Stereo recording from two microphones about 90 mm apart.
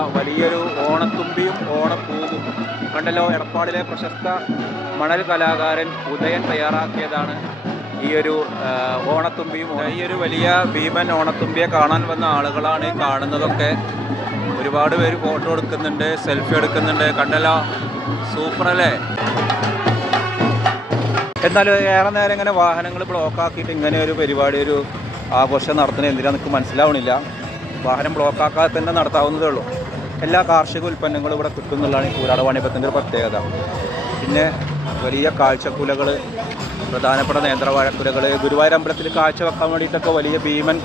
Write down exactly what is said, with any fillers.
വലിയൊരു ഓണത്തുമ്പിയും ഓണപ്പൂവും കണ്ടല്ലോ. എടപ്പാടിലെ പ്രശസ്ത മണൽ കലാകാരൻ ഉദയൻ തയ്യാറാക്കിയതാണ് ഈ ഒരു ഓണത്തുമ്പിയും. ഈ ഒരു വലിയ ഭീമൻ ഓണത്തുമ്പിയെ കാണാൻ വന്ന ആളുകളാണ് കാണുന്നതൊക്കെ. ഒരുപാട് പേര് ഫോട്ടോ എടുക്കുന്നുണ്ട്, സെൽഫി എടുക്കുന്നുണ്ട്. കണ്ടല്ലോ, സൂപ്പറല്ലേ. എന്നാലും ഏറെ നേരം ഇങ്ങനെ വാഹനങ്ങൾ ബ്ലോക്ക് ആക്കിയിട്ട് ഇങ്ങനെ ഒരു പരിപാടി, ഒരു ആഘോഷം നടത്തുന്നത് എന്തിനാ എനിക്ക് മനസ്സിലാവണില്ല. വാഹനം ബ്ലോക്ക് ആക്കാതെ തന്നെ നടത്താവുന്നതേ ഉള്ളൂ. എല്ലാ കാർഷിക ഉൽപ്പന്നങ്ങളും ഇവിടെ കിട്ടുന്നുള്ളതാണ് ഈ കൂരാട് വാണിഭത്തിൻ്റെ ഒരു പ്രത്യേകത. പിന്നെ വലിയ കാഴ്ചക്കുലകൾ, പ്രധാനപ്പെട്ട നേന്ത്രവാഴക്കുലകൾ, ഗുരുവായൂർ അമ്പലത്തിൽ കാഴ്ച വെക്കാൻ വേണ്ടിയിട്ടൊക്കെ വലിയ ഭീമൻ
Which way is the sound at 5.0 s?
15° left (ahead or behind).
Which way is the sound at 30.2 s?
30° left (ahead or behind).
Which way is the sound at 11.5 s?
10° left (ahead or behind).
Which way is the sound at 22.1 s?
35° left (ahead or behind).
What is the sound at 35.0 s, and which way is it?
Speech, 35° left (ahead or behind).